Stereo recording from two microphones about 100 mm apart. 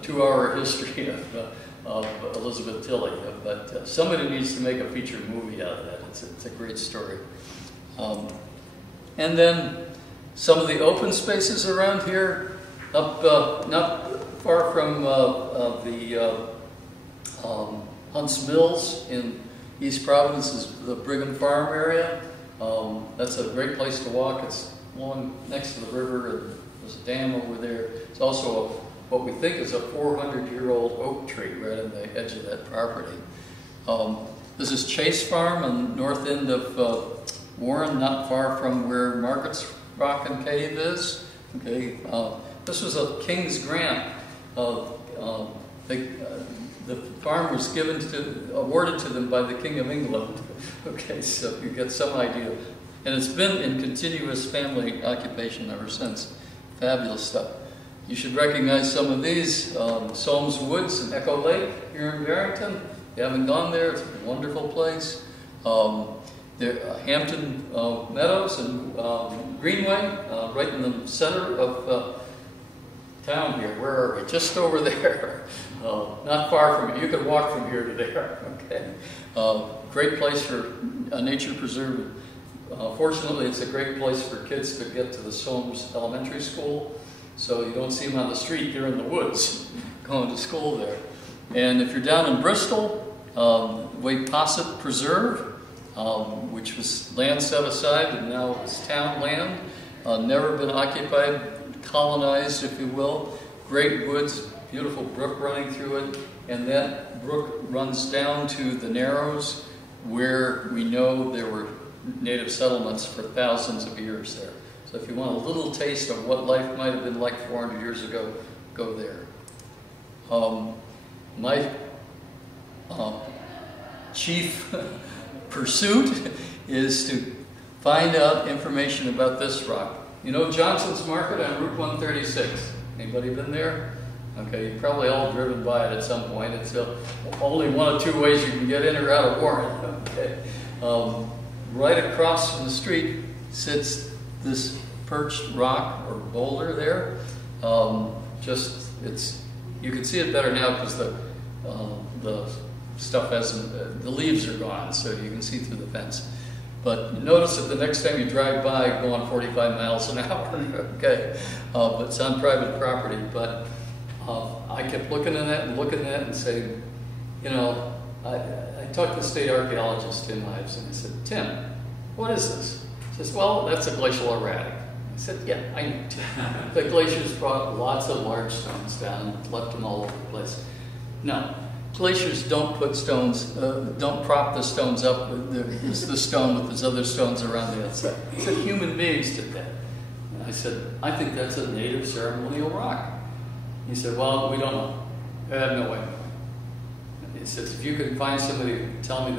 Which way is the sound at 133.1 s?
10° left (ahead or behind).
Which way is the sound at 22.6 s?
10° left (ahead or behind).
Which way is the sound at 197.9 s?
15° left (ahead or behind).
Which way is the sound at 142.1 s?
15° left (ahead or behind).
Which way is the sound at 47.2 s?
10° left (ahead or behind).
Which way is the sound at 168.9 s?
15° left (ahead or behind).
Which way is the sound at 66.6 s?
5° left (ahead or behind).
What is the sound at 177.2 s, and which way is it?
A man's voice, 15° left (ahead or behind).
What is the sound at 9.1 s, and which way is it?
A man's voice, 5° left (ahead or behind).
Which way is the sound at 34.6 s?
5° left (ahead or behind).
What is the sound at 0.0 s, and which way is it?
A man's voice, 10° left (ahead or behind).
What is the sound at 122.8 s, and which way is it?
A man's voice, 5° left (ahead or behind).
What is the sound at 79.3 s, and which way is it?
A man's voice, 5° left (ahead or behind).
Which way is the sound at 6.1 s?
5° left (ahead or behind).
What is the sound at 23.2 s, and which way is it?
A man's voice, 10° left (ahead or behind).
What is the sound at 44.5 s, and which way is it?
A man's voice, 10° left (ahead or behind).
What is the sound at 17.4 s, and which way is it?
A man's voice, 10° left (ahead or behind).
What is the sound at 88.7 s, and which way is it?
A man's voice, 10° left (ahead or behind).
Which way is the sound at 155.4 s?
5° left (ahead or behind).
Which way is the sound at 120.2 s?
5° left (ahead or behind).